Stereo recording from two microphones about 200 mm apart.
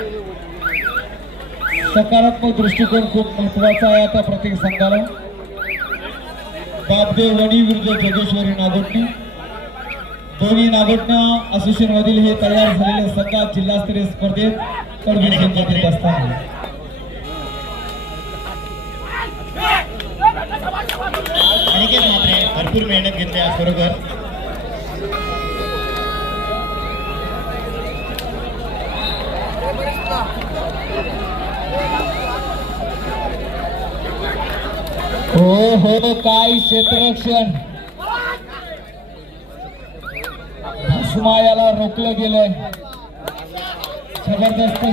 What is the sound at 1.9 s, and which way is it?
Speech, 50° right (ahead or behind).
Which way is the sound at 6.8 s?
65° right (ahead or behind).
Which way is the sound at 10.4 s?
70° right (ahead or behind).